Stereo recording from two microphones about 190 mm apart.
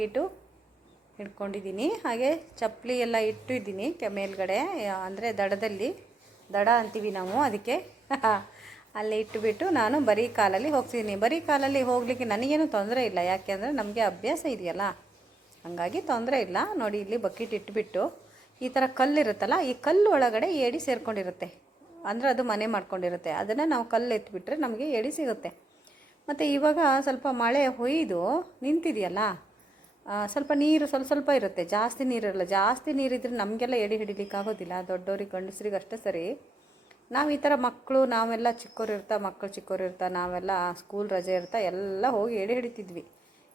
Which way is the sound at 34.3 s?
25° left (ahead or behind).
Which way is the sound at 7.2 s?
Centre (ahead or behind).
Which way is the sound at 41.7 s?
25° left (ahead or behind).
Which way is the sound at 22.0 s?
5° left (ahead or behind).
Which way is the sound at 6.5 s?
10° right (ahead or behind).